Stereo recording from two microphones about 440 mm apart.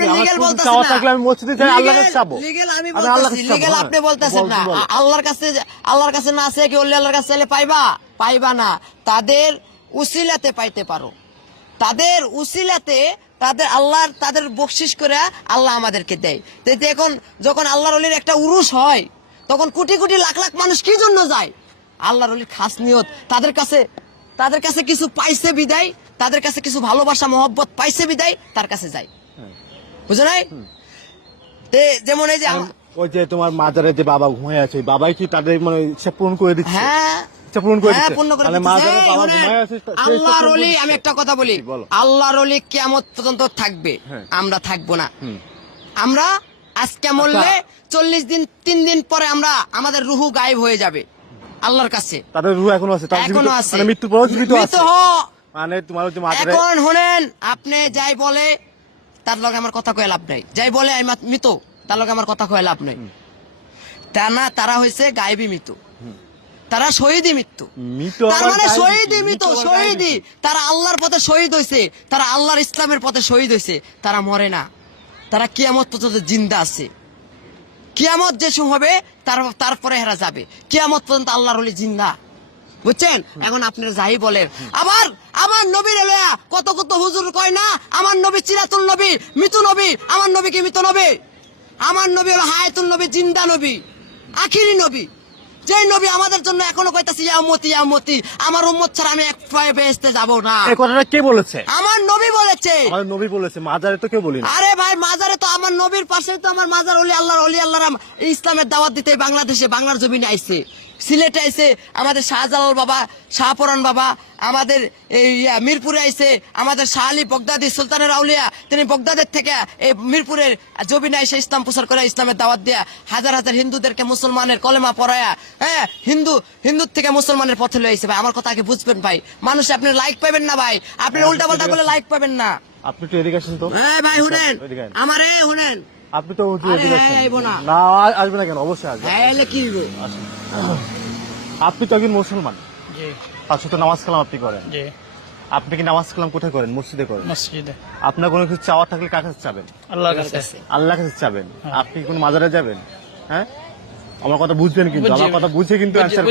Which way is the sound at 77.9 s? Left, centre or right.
Left.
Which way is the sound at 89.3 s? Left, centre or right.
Left.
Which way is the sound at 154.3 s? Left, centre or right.
Right.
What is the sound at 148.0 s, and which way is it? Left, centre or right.
Speech, right.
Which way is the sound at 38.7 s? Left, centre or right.
Left.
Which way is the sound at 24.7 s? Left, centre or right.
Left.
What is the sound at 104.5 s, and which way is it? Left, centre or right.
A man's voice, left.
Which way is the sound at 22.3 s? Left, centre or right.
Left.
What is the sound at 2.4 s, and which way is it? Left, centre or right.
Speech, left.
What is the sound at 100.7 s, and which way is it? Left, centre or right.
Speech, centre.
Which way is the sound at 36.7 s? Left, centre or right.
Left.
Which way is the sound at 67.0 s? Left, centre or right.
Left.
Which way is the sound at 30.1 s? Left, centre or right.
Left.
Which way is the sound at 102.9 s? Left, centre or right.
Centre.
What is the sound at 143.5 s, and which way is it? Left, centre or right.
Speech, right.